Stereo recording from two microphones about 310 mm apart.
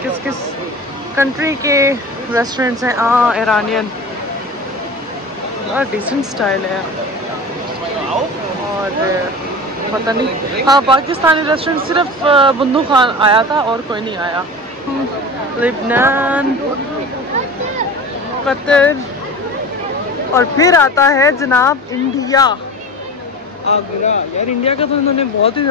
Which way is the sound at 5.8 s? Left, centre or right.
Centre.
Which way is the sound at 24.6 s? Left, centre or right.
Centre.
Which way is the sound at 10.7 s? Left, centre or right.
Centre.